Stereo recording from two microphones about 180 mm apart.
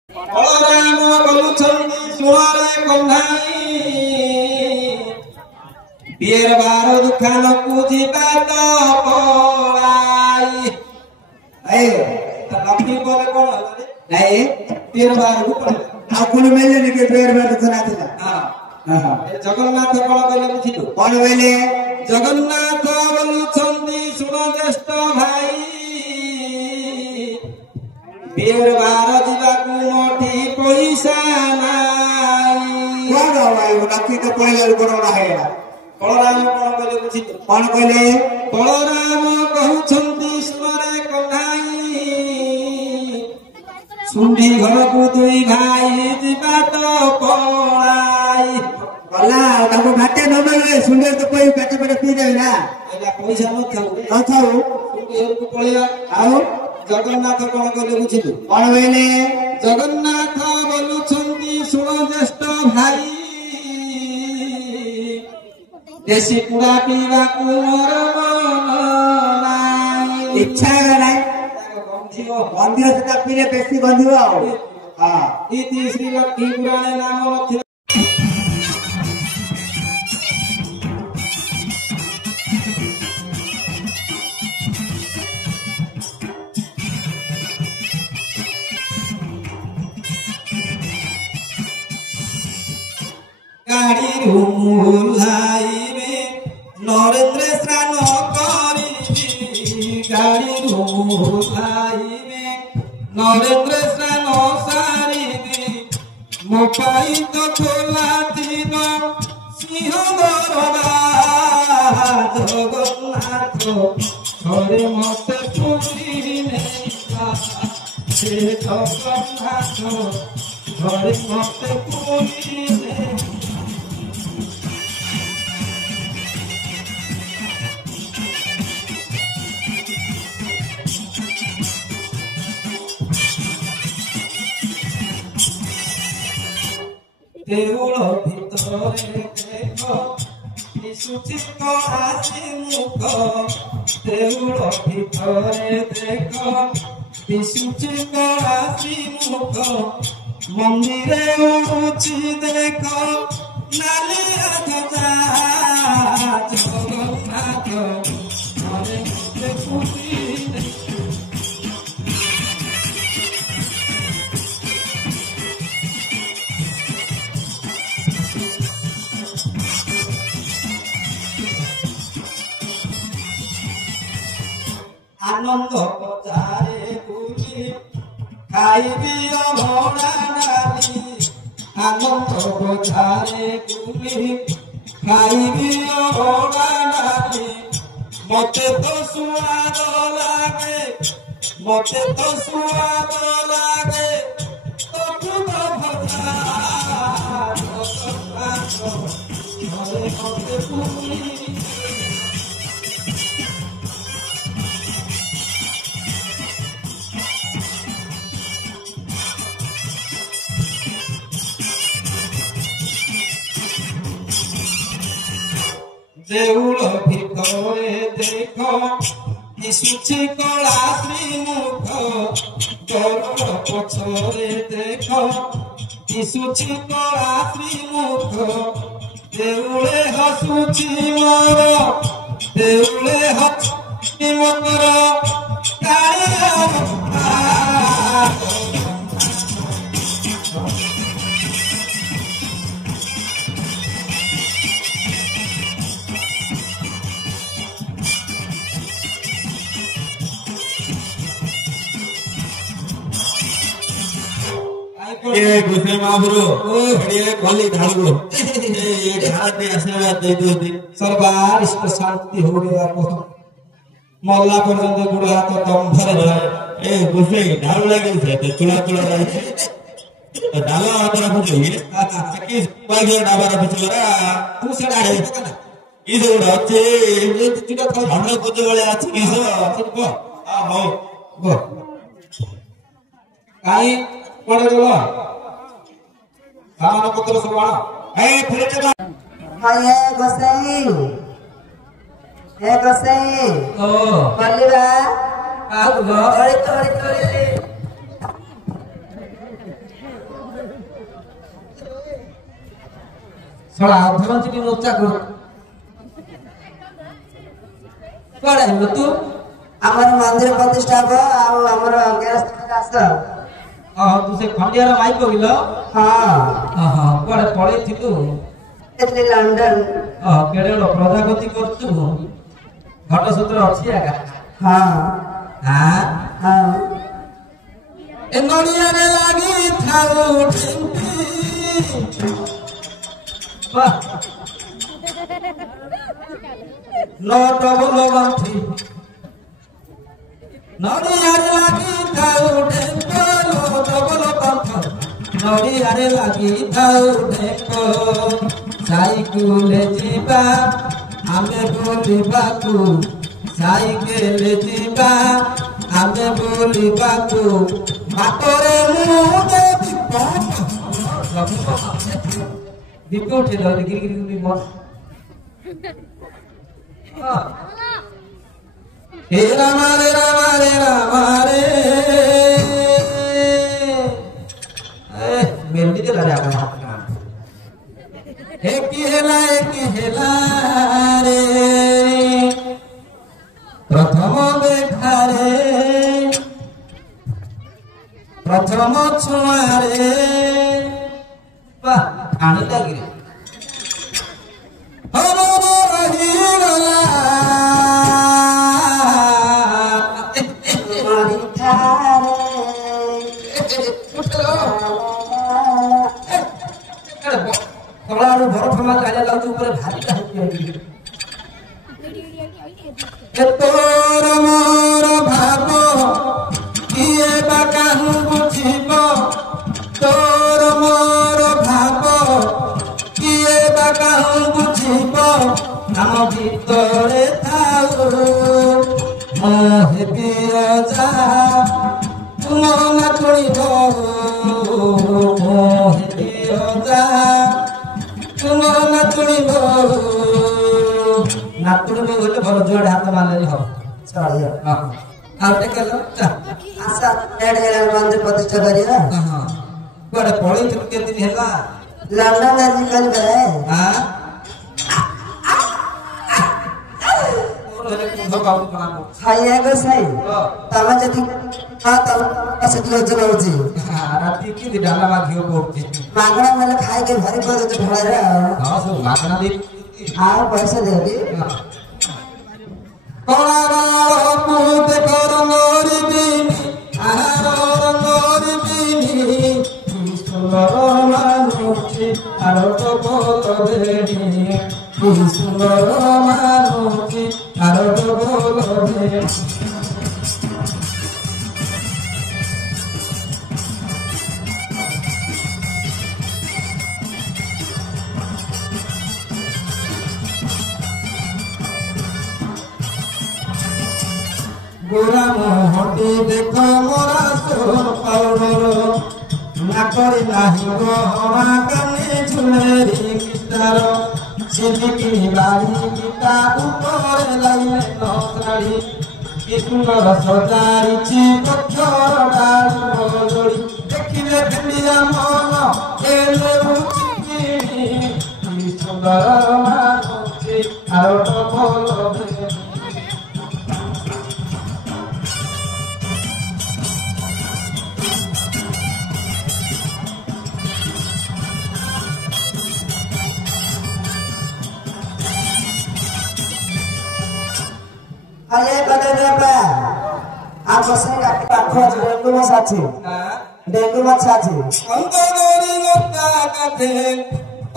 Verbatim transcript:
Olaram Kaluchan Suara Kondhai Biar baru dukhanku jibato polai. Ayo, tapi boleh kau नहीं तेरह बार ऊपर आपको मिले नहीं के तेरह बार तो नाचे था हाँ हाँ जगन्नाथ कौन बोले मुझे तो कौन बोले जगन्नाथ बोलू चंदी सुनो ज्येष्ठ भाई तेरह बार जीवा को मोटी पैसा नहीं कौन भाई वो नाची तो पहले कोरोना है ना बलराम कौन बोले मुझे तो कौन बोले बलराम कहू चंदी सुरे कन्हाई सुंडी घर को दुई भाई जीवा तो पलाई वाला तब भाते न मिले सुंदर तो कोई पेट पेट पी जाए ना एला पैसा न थाउ न थाउ सुंडी घर को पळिया आओ जगन्नाथ कोन कहले बुझिलु कोन बेले जगन्नाथ बोलु छंदी सुनो ज्येष्ठ भाई देसी पुरा पीवा को मोर मन इच्छा नाही गंधी से पीले बेसी गंधी हाँ इति श्री लक्ष्मी पुराणे नाम लक्ष्मी गाड़ी रुमुलाइबे नरेंद्र स्नान करिबे गाड़ी रुमुलाइबे नरेंद्र स्नान सारिबे मोपाई तो खोला दिन सिंह दरबार जगन्नाथ घरे मते पुरी नेला हे जगन्नाथ घरे मते पुरी नेला देउल भितरे देख दिशुचित आसी मुख देउल भितरे देख दिशुचित आसी मुख मंदिरे उची देख नाली ध्वजा जगन्नाथ घरे मते पुरी आनंद बजारे बुली खाइबी अभड़ा डाली आनंद बजारे बुली खाइबी अभड़ा डाली मते तो स्वाद लागे मते तो स्वाद लागे तो भजा घरे मते पुरी देउल भितरे देख दिशुछि कला श्रीमुख दरर पछरे देख दिशुछि कला श्रीमुख देउले हसुछि मोर देउले हसुछि मोर कालिया ये गुस्से महापुरु ये खोली ढालू ये भारत में आशीर्वाद दे दो सरकार इस पर शांति हो गई आपको मोहल्ला पर्यंत गुड़ा तो दम भर रहा है ए गुस्से ढालू लगे उसे तो चुला चुला रहा है तो डाला अपना कुछ ये किस बागी डाबरा बिचरा तू से डाले इसे उड़ाते ये चुला तो हम लोग कुछ वाले अच्छे किस आ हो गो काही पडे बोला सामान पुत्र सुवाना ए फिरते का हाय गोसाई ए गोसाई ओ बल्लीबा आ गो ओरे तोरे तोरे सळा अधरंची की नोचा कर कोडे हो तू हमर मंदिर प्रतिष्ठा को आ हमर गेस्ट आस आ तू से खंडियार माइक होइलो हां हां कोडे पळै थिलु एतले लंडन आ केडेलो प्रजागति करतु घट सूत्र अछि आगा हां हां हां ए नडिया रे लागी थाउ ठिंकी वाह नो डबल वंथी नडिया रे लागी थाउ ठिंको नो डबल वंथ नडिया रे लागी थाउ ठिंको साइकेल जीवा आमे बुलिबाकू साइकेल जीवा आमे बुलिबाकू बाटरे मु देबी दीप उठे लो गिर गिर गिर मत हां हे राम रे राम रे राम रे ए मेलोडी दे ला आगा एक हेला एक हेला रे प्रथम देखा रे प्रथम छुआ रे वाह आनी लगी हो रही गला मारी थारे थोड़ा भर फमा काजा लाउती ऊपर भारी काहे के तोर मोर भाबो किए बा काहू बुझिबो तोर मोर भाबो किए बा काहू बुझिबो हम भीतरे थाउ मोहे बिरजा तुम ना छोड़िबो मोहे बिरजा तुम ना छोड़िबो ना छोड़िबो बोले भर जोड़ हाथ मारले हो चलिए हां आ टेकेलो आशा डेढ़ हजार मंदिर प्रतिष्ठा करिया हां कोडे पळी त के दिन हैला लंडन आजी कल बे हां ओरे कुंभ बाबू कना खाइया गो सही तमा जति हां तम असत योजना होची राती की डाला मा घियो पोती मागणा मेले खाए के भरी पर जो ढोला रे हां सो मागणा दे हां पैसा देबी कोलारा मुद करंगोरी बिनी आहार रंगोरी बिनी सुंदर मानुची आरोट बोल बेडी सुंदर मानुची आरोट बोल बेडी गोरा मोहटी देखो मोरा सोन पाउडर नाकरे नाही गहना काने झुमेरी किस्तार सिलिकी बारी गीता ऊपर लाइले नसाड़ी कि सुंदर सजाइछि पक्षर डाली बजड़ी देखिले भेंडिया मन एले उचिकी कि सुंदर मानुची आरोट बोल अरे बदल बा आप बसे का पाखो डेंगू में साथी डेंगू में साथी हम तो गोरी मोटा का थे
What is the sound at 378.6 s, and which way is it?
Chant, 65° left (ahead or behind).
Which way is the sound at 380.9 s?
65° left (ahead or behind).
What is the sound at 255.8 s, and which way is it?
A man's voice, 35° left (ahead or behind).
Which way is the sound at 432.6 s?
65° left (ahead or behind).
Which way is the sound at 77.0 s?
10° right (ahead or behind).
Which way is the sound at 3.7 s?
20° right (ahead or behind).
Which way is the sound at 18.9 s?
20° right (ahead or behind).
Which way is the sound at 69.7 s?
15° right (ahead or behind).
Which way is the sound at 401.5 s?
65° left (ahead or behind).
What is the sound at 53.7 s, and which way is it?
A man's voice, 20° right (ahead or behind).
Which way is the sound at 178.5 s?
25° left (ahead or behind).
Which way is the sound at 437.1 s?
60° left (ahead or behind).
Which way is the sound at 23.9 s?
15° right (ahead or behind).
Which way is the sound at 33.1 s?
15° right (ahead or behind).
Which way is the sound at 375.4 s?
65° left (ahead or behind).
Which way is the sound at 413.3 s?
65° left (ahead or behind).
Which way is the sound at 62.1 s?
20° right (ahead or behind).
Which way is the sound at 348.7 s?
65° left (ahead or behind).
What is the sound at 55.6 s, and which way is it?
A man's voice, 25° right (ahead or behind).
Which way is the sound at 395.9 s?
65° left (ahead or behind).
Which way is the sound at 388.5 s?
65° left (ahead or behind).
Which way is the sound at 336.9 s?
60° left (ahead or behind).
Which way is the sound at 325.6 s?
60° left (ahead or behind).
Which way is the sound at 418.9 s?
65° left (ahead or behind).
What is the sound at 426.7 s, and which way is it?
Music, 65° left (ahead or behind).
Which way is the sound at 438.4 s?
65° left (ahead or behind).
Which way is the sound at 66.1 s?
15° right (ahead or behind).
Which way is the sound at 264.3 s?
40° left (ahead or behind).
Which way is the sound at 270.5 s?
40° left (ahead or behind).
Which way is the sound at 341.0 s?
65° left (ahead or behind).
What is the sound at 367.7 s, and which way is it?
Chatter, 55° left (ahead or behind).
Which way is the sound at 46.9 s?
55° right (ahead or behind).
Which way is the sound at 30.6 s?
15° right (ahead or behind).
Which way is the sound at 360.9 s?
65° left (ahead or behind).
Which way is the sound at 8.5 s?
60° right (ahead or behind).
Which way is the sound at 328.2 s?
65° left (ahead or behind).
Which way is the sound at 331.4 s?
65° left (ahead or behind).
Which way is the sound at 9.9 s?
60° right (ahead or behind).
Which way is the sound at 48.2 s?
10° right (ahead or behind).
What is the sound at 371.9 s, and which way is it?
Music, 65° left (ahead or behind).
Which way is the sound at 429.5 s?
60° left (ahead or behind).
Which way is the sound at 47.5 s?
55° right (ahead or behind).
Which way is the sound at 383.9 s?
65° left (ahead or behind).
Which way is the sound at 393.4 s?
65° left (ahead or behind).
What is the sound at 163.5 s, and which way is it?
Music, 10° left (ahead or behind).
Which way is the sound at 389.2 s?
65° left (ahead or behind).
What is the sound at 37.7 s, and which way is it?
Mantra, 15° right (ahead or behind).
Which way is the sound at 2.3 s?
20° right (ahead or behind).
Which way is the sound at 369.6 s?
65° left (ahead or behind).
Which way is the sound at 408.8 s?
65° left (ahead or behind).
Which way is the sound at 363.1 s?
65° left (ahead or behind).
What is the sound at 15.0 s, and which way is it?
A man's voice, 20° right (ahead or behind).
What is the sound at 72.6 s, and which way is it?
A man's voice, 15° right (ahead or behind).